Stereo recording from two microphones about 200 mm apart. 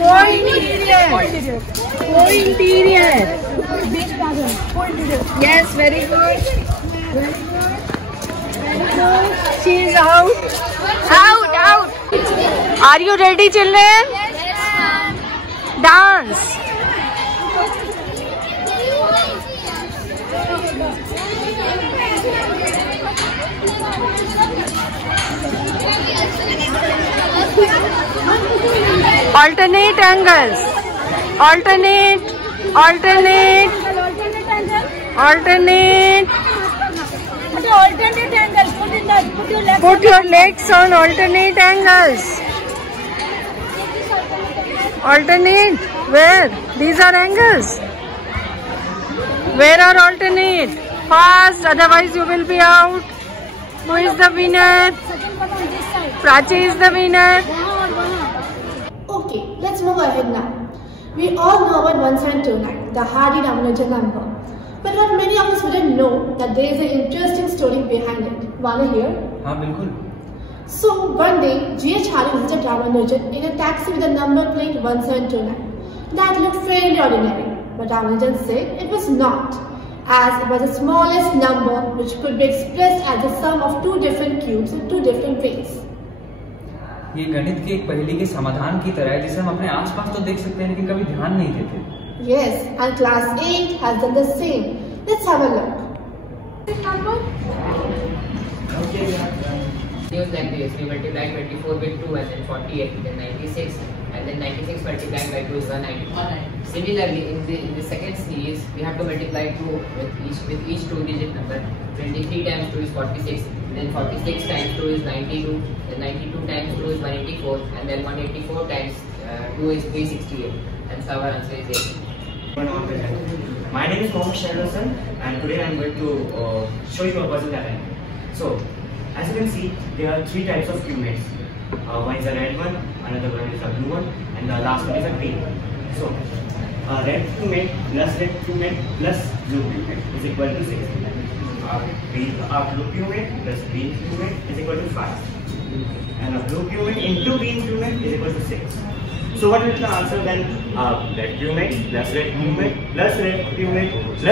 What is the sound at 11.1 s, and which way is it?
A woman's voice, 10° right (ahead or behind).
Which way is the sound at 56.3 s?
5° right (ahead or behind).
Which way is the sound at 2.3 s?
50° right (ahead or behind).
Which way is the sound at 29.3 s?
5° right (ahead or behind).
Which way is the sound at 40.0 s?
5° right (ahead or behind).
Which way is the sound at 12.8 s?
5° right (ahead or behind).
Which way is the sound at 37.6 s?
25° right (ahead or behind).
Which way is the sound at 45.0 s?
10° right (ahead or behind).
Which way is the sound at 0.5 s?
50° right (ahead or behind).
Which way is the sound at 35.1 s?
5° right (ahead or behind).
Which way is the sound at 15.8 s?
5° right (ahead or behind).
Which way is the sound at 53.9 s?
10° right (ahead or behind).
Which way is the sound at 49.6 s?
Centre (ahead or behind).